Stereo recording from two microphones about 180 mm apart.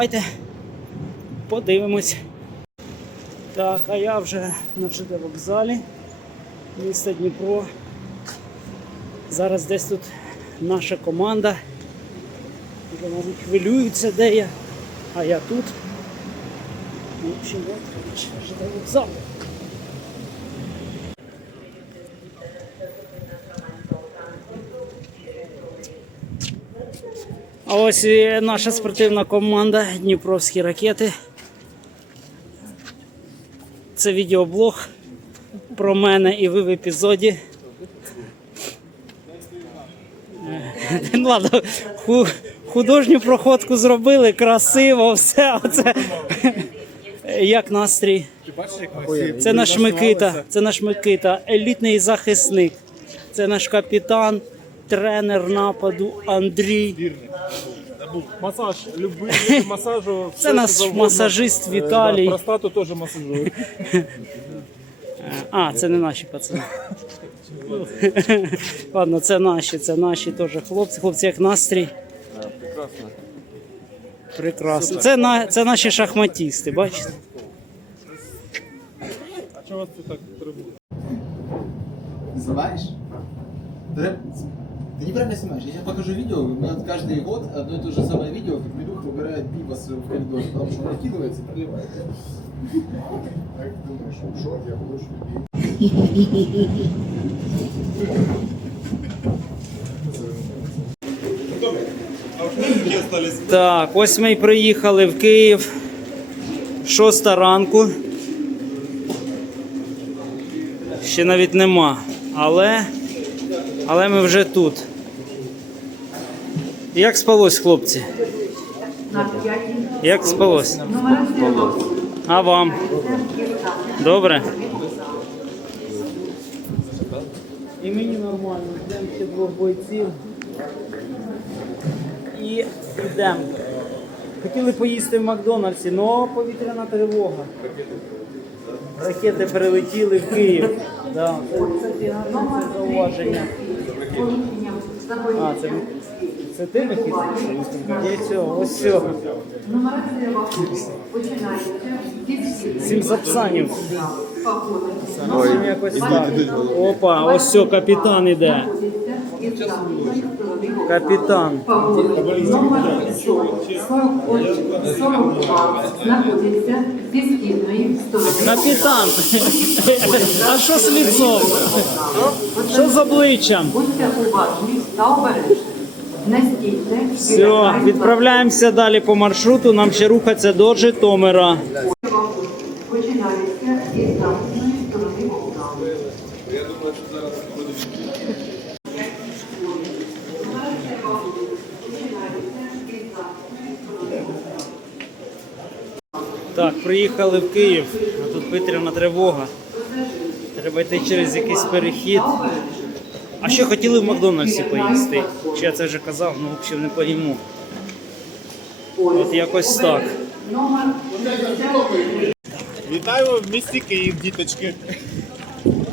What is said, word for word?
Давайте подивимось. Так, а я вже на ЖД вокзалі міста Дніпро. Зараз десь тут наша команда. Вже, мабуть, хвилюються, де я, а я тут. Ну, чи не, ЖД вокзал. А ось і наша спортивна команда Дніпровські ракети. Це відеоблог про мене і ви в епізоді. Ну ладно, художню проходку зробили, красиво, все. Оце. Як настрій? Це наш Микита, це наш Микита, елітний захисник. Це наш капітан, тренер нападу Андрій. Масаж, любий масажу. Це наш масажист Віталій. Простату теж масажує. А, це не наші пацани. Ладно, це наші, це наші теж хлопці. Хлопці, як настрій? Прекрасно. Прекрасно. Це, на, це наші шахматісти, бачите? А чого вас це так требує? Знаєш? Ты неправильно снимаешь. Я сейчас покажу видео, у меня каждый год одно и то же самое видео, как Медуха выбирает пивос в коридоре, потому что он накидывается и проливает. Как ты думаешь, он шок, я больше людей. Так, ось ми приїхали в Київ. Шоста ранку. Ще навіть нема, але... Але ми вже тут. Як спалось, хлопці? Як спалось? А вам? Добре? І мені нормально. Йдемо ще двох бойців. І йдемо. Хотіли поїсти в Макдональдсі, але повітряна тривога. Ракети прилетіли в Київ. Да, це гарне зауваження. А, це, це ти Микита? Є все, ось все. Сім запсанів. Сім якось так. Опа, ось все, капітан іде. Капітан. Капітан. А що з лицом? Що з обличчям? Будьте уважні та обережні. Все, відправляємося далі по маршруту. Нам ще рухатися до Житомира. Так, приїхали в Київ, а тут повітряна тривога. Треба йти через якийсь перехід. А ще хотіли в Макдональдсі поїсти. Чи я це вже казав, ну взагалі не поїмо. От якось так. Вітаю в місті Київ, діточки.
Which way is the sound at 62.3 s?
30° left (ahead or behind).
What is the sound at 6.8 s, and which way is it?
Speech, centre (ahead or behind).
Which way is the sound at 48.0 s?
5° right (ahead or behind).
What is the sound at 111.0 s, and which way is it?
Speech, centre (ahead or behind).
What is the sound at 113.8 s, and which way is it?
Speech, centre (ahead or behind).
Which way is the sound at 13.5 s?
Centre (ahead or behind).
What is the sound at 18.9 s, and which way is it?
Speech, 25° right (ahead or behind).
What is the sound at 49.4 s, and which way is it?
Speech, centre (ahead or behind).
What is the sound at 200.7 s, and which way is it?
Speech, 5° right (ahead or behind).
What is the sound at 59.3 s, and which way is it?
Speech, centre (ahead or behind).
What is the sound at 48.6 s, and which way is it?
A man's voice, 90° left.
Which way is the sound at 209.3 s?
Centre (ahead or behind).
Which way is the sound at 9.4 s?
5° right (ahead or behind).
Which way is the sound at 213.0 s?
10° left (ahead or behind).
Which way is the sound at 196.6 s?
5° right (ahead or behind).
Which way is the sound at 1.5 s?
Centre (ahead or behind).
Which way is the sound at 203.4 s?
10° right (ahead or behind).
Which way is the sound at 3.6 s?
5° right (ahead or behind).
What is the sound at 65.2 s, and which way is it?
Speech, 5° left (ahead or behind).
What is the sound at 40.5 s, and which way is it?
Speech, 5° right (ahead or behind).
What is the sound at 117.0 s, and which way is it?
A man's voice, 15° left (ahead or behind).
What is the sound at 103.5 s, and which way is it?
Speech, centre (ahead or behind).